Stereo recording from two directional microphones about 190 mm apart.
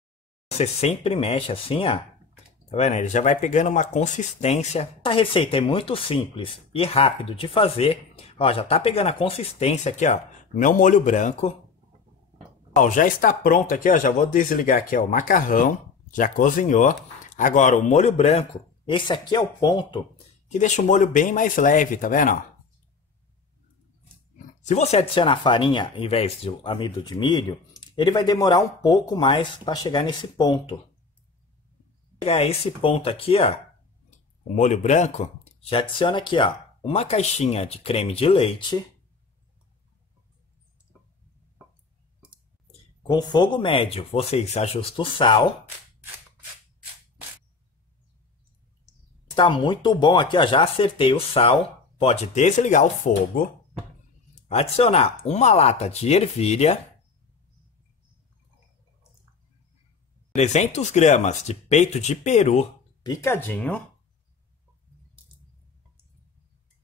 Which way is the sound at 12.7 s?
40° left (ahead or behind).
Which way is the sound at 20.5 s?
40° left (ahead or behind).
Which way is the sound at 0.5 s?
35° left (ahead or behind).